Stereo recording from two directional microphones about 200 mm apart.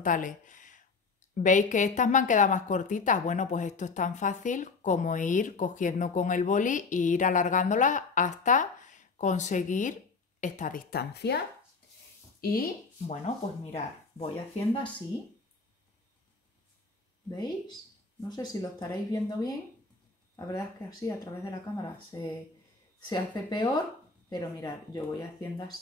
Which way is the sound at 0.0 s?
40° left (ahead or behind).